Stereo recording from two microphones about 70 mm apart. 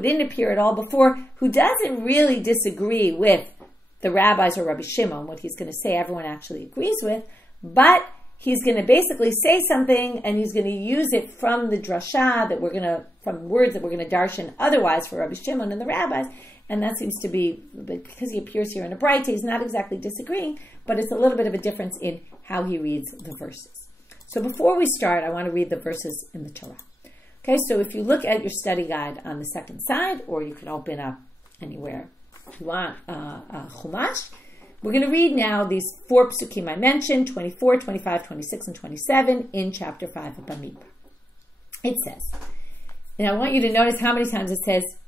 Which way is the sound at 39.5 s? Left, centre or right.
Left.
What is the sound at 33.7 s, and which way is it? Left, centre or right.
A woman's voice, left.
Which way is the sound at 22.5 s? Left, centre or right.
Left.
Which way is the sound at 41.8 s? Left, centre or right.
Left.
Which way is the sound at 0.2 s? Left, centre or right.
Left.